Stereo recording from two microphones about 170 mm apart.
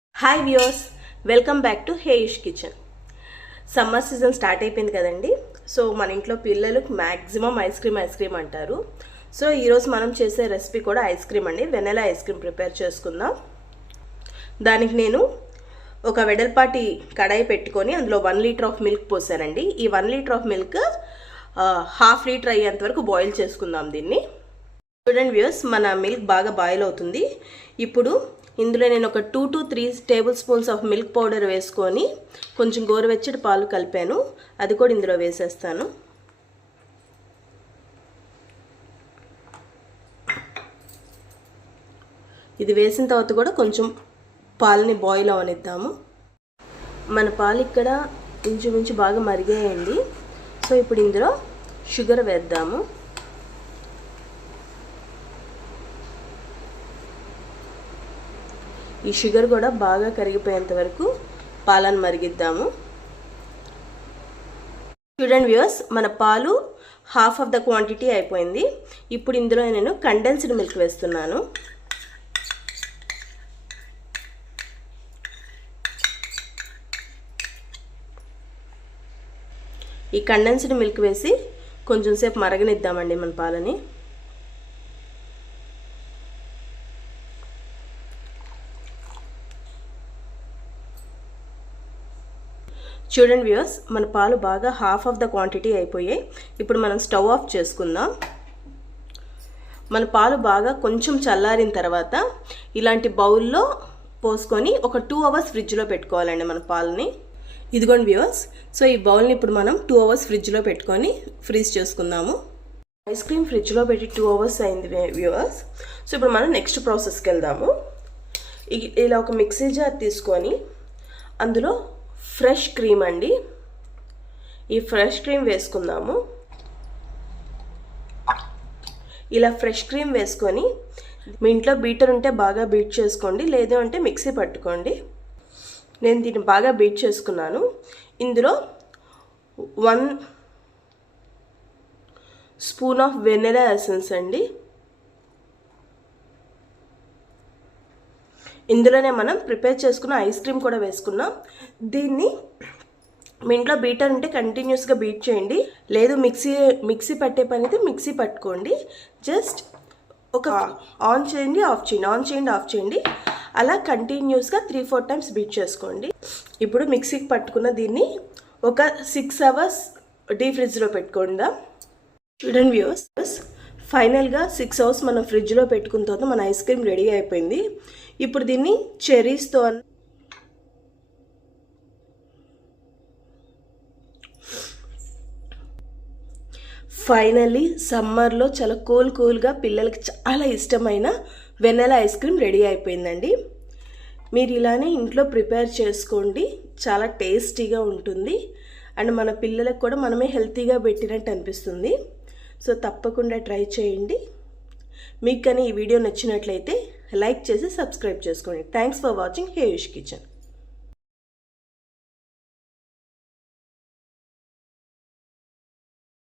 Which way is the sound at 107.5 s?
75° right (ahead or behind).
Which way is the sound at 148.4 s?
15° right (ahead or behind).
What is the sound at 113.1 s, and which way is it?
A woman's voice, 15° right (ahead or behind).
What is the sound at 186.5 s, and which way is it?
A woman's voice, 5° left (ahead or behind).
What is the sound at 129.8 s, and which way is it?
A woman's voice, centre (ahead or behind).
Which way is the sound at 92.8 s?
Centre (ahead or behind).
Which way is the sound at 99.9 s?
Centre (ahead or behind).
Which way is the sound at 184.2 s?
10° right (ahead or behind).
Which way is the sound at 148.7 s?
Centre (ahead or behind).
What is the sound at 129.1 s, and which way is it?
Speech, 10° right (ahead or behind).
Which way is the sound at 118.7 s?
5° right (ahead or behind).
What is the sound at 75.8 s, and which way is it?
Dishes, 10° left (ahead or behind).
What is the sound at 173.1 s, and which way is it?
A woman's voice, centre (ahead or behind).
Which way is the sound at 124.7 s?
5° right (ahead or behind).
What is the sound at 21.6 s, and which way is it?
Speech, centre (ahead or behind).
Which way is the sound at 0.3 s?
15° right (ahead or behind).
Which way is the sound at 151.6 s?
10° right (ahead or behind).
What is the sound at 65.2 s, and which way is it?
Speech, 5° left (ahead or behind).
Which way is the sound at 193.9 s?
5° left (ahead or behind).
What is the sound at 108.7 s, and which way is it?
Speech, 75° right (ahead or behind).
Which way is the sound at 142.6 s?
10° left (ahead or behind).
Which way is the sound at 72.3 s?
5° left (ahead or behind).